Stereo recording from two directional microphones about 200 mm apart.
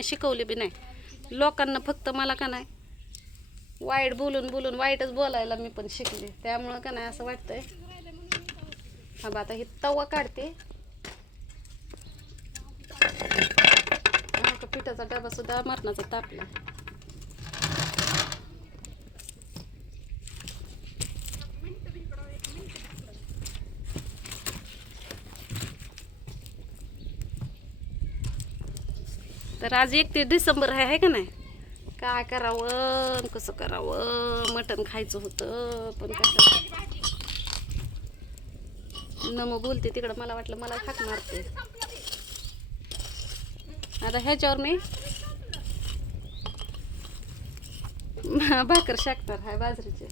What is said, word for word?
शिकवली बी नाही लोकांना, फक्त मला का नाही वाईट बोलून बोलून वाईटच बोलायला मी पण शिकले. त्यामुळं का नाही असं वाटतंय. हा बा आता ही तवा काढते. हा का पिठाचा डबा सुद्धा मरणाचा तापला. तर आज एकतीस डिसेंबर आहे आहे का नाही. काय करावं कसं करावं, मटण खायचं होतं पण कसं नमो बोलते तिकडं. मला वाटलं मला हाक मारते. आता ह्याच्यावर मी भाकर शाकणार आहे बाजरीचे.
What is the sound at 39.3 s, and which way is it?
Speech, 15° left (ahead or behind).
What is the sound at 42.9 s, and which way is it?
Crushing, 20° right (ahead or behind).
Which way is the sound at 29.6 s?
5° left (ahead or behind).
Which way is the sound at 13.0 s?
20° right (ahead or behind).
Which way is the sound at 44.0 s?
25° left (ahead or behind).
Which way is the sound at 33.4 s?
15° left (ahead or behind).